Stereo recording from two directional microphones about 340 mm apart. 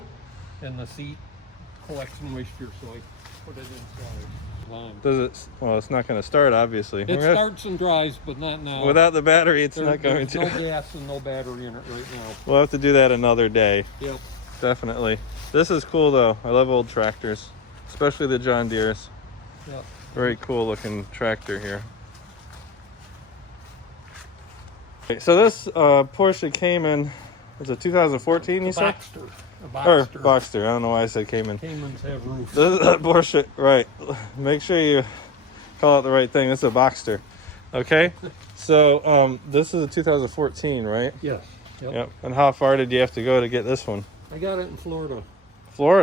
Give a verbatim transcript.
and the seat collects moisture, so I put it inside. Does it? Well, it's not going to start, obviously. It We're starts and dries, but not now. Without the battery, it's there, not going to. There's no gas and no battery in it right now. We'll have to do that another day. Yep. Definitely. This is cool, though. I love old tractors, especially the John Deeres. Yep. Very cool looking tractor here. So this uh, Porsche Cayman is a two thousand fourteen, you said? Boxster. A Boxster. Or Boxster. I don't know why I said Cayman. Caymans have roofs. This is a Porsche, right. Make sure you call it the right thing. This is a Boxster. Okay? So um, this is a two thousand fourteen, right? Yes. Yep. Yep. And how far did you have to go to get this one? I got it in Florida. Florida?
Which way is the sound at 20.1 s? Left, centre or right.
Centre.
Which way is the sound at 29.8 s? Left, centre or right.
Centre.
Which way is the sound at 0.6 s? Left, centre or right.
Centre.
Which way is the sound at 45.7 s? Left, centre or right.
Centre.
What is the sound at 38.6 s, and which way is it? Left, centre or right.
Speech, centre.